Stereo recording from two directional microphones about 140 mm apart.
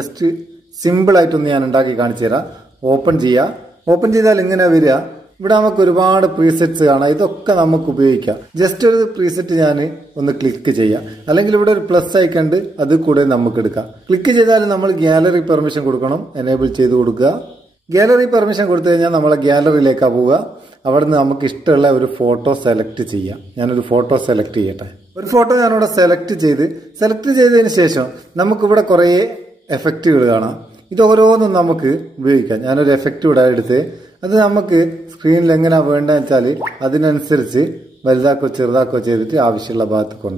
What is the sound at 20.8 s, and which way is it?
A man's voice, 35° right (ahead or behind).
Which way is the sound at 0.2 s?
25° right (ahead or behind).